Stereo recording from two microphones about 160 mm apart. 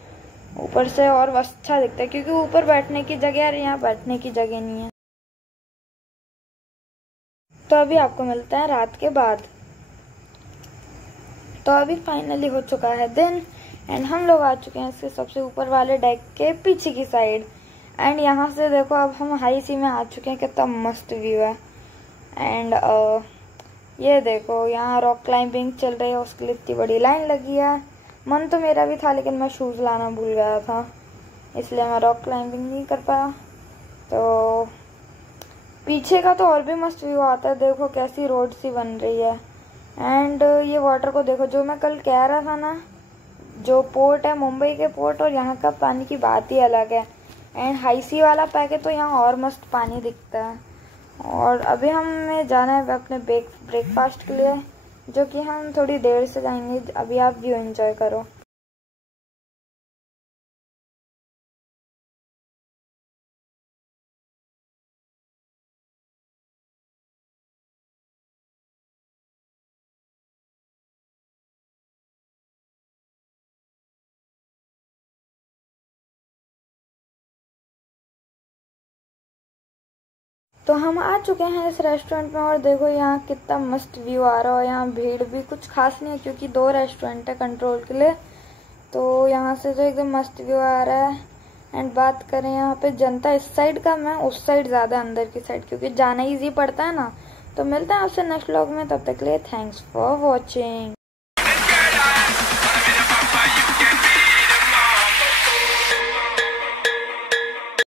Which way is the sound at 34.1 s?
20° left (ahead or behind).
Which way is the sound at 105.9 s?
Centre (ahead or behind).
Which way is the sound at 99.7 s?
35° left (ahead or behind).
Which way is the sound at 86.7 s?
10° left (ahead or behind).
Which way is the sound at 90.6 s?
10° left (ahead or behind).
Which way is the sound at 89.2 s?
10° left (ahead or behind).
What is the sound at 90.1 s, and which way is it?
A woman's voice, 30° left (ahead or behind).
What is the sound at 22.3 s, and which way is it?
A woman's voice, 15° left (ahead or behind).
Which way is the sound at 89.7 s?
5° left (ahead or behind).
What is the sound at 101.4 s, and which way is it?
Music, centre (ahead or behind).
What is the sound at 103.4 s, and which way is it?
Music, centre (ahead or behind).